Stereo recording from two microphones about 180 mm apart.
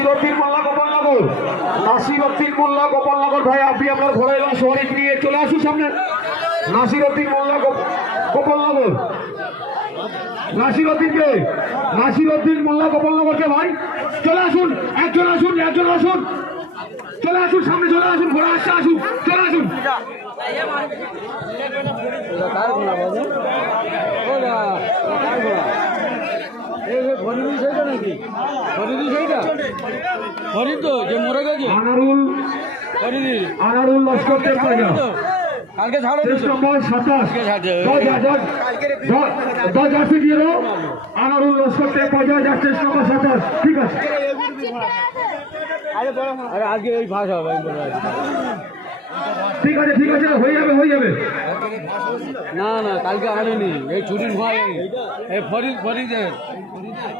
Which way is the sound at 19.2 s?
60° right (ahead or behind).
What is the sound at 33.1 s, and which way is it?
A man's voice, 45° right (ahead or behind).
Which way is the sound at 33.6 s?
55° right (ahead or behind).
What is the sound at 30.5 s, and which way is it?
Speech, 40° right (ahead or behind).